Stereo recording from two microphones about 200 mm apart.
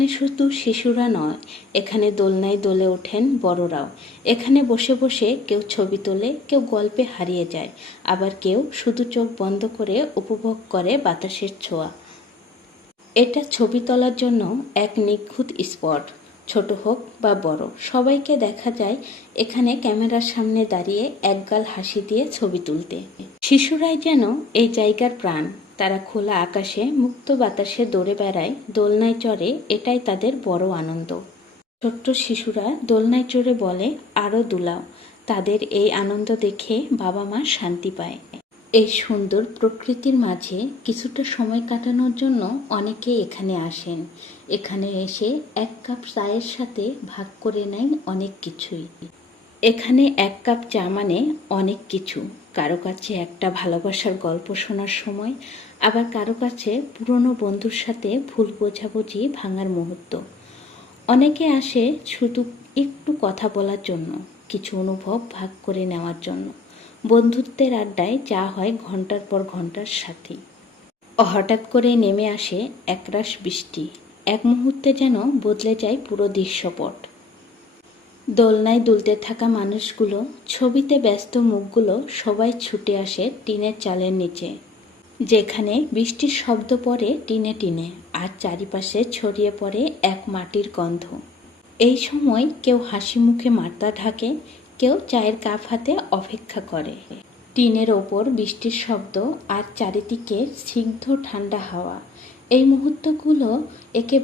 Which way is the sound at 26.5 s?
25° left (ahead or behind).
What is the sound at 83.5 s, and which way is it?
A woman's voice, 30° left (ahead or behind).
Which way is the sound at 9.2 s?
30° left (ahead or behind).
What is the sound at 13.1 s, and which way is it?
A woman's voice, 35° left (ahead or behind).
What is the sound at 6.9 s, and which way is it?
A woman's voice, 30° left (ahead or behind).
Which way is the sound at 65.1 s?
30° left (ahead or behind).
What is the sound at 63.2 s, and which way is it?
Speech, 30° left (ahead or behind).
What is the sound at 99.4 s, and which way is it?
A woman's voice, 40° left (ahead or behind).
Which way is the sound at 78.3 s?
30° left (ahead or behind).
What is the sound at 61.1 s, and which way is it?
A woman's voice, 35° left (ahead or behind).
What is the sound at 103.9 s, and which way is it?
A woman's voice, 40° left (ahead or behind).